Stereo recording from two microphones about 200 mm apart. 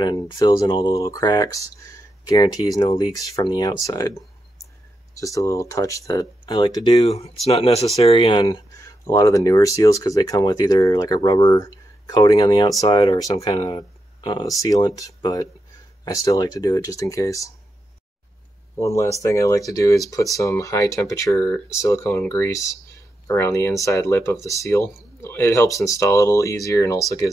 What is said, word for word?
and fills in all the little cracks, guarantees no leaks from the outside. Just a little touch that I like to do. It's not necessary on a lot of the newer seals because they come with either like a rubber coating on the outside or some kind of uh, sealant, but I still like to do it just in case. One last thing I like to do is put some high temperature silicone grease around the inside lip of the seal. It helps install it a little easier and also gives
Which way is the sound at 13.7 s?
20° left (ahead or behind).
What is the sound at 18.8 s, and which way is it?
Speech, 15° left (ahead or behind).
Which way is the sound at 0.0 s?
20° left (ahead or behind).